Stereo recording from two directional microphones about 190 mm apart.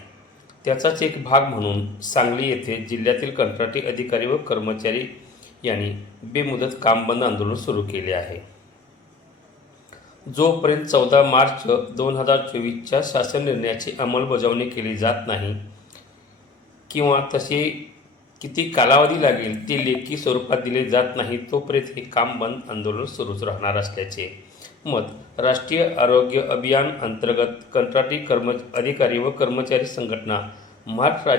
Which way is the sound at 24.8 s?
20° left (ahead or behind).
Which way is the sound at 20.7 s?
20° left (ahead or behind).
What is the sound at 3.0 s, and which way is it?
Speech, 20° left (ahead or behind).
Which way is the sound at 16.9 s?
25° left (ahead or behind).